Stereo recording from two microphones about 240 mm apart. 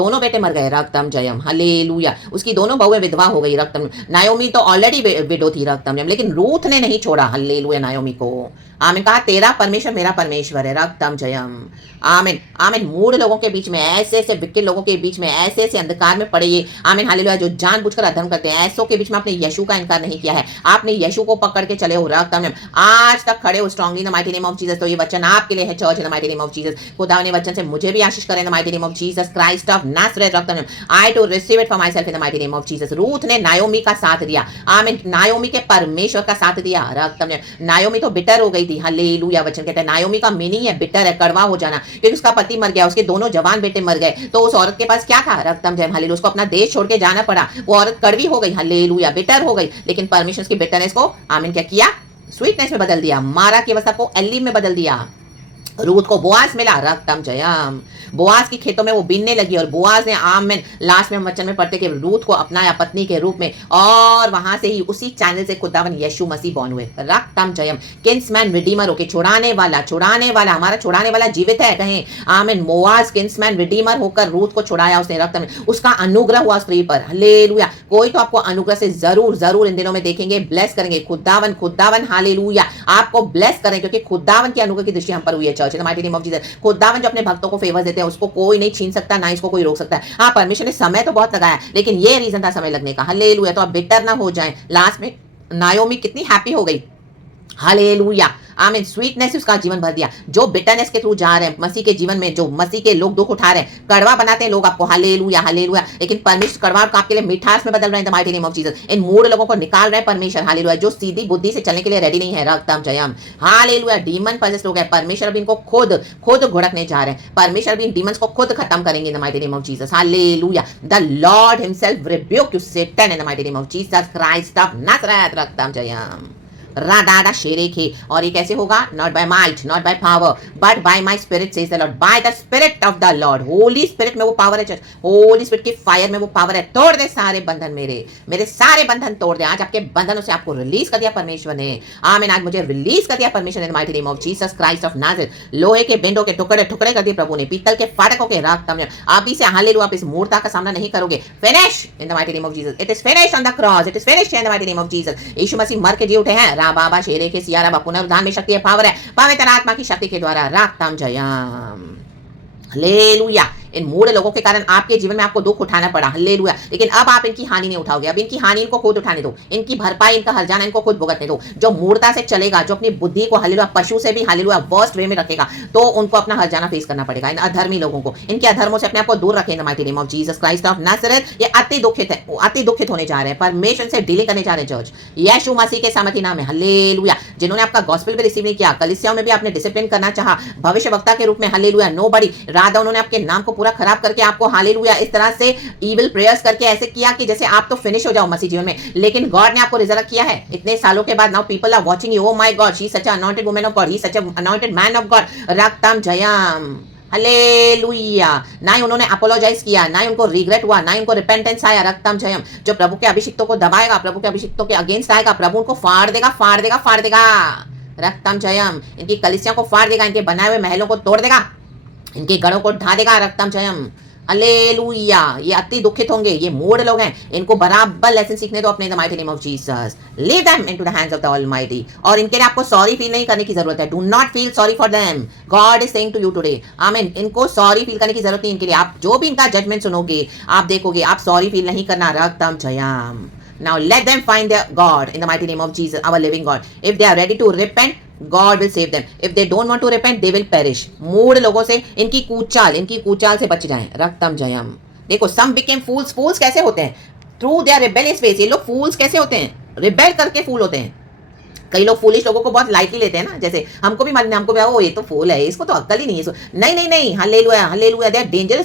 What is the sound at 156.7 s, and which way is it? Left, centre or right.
Speech, centre.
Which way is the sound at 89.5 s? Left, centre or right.
Centre.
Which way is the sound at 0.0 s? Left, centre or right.
Centre.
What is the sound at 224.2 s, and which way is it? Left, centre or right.
Speech, centre.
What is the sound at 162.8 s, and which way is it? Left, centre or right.
Speech, centre.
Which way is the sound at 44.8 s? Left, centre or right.
Centre.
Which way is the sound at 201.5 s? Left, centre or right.
Centre.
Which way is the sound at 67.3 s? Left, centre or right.
Centre.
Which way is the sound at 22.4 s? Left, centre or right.
Centre.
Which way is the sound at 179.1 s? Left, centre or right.
Centre.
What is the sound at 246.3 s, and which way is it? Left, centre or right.
Speech, centre.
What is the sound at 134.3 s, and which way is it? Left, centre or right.
Speech, centre.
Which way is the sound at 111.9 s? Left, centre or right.
Centre.